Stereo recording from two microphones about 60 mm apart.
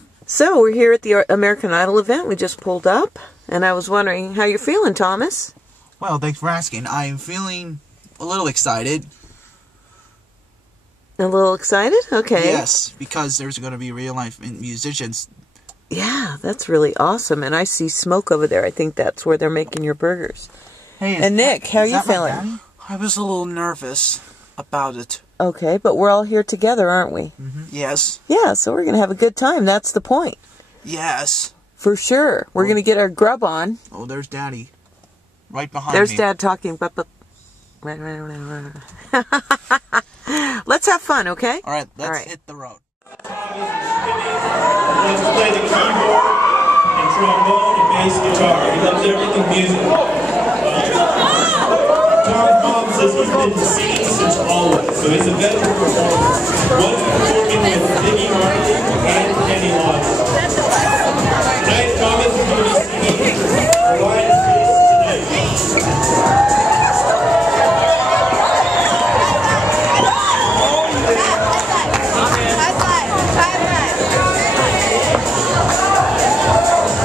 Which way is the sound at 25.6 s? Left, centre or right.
Left.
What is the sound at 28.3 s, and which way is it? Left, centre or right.
Speech, left.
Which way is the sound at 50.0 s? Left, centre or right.
Centre.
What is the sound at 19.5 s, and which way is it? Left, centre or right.
Speech, right.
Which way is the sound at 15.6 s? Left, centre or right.
Left.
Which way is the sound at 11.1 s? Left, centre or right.
Left.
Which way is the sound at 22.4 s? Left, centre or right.
Centre.